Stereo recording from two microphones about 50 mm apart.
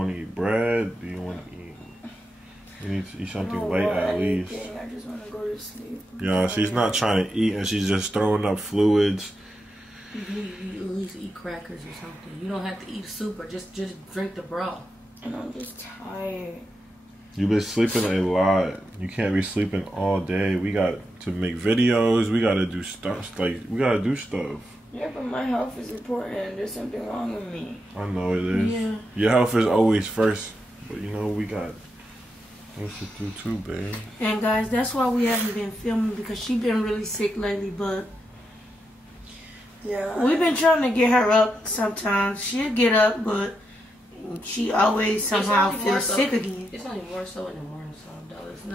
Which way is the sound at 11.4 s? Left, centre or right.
Centre.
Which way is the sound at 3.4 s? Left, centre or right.
Centre.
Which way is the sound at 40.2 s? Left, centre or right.
Left.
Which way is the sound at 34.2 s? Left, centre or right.
Left.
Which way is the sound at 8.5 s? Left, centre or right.
Centre.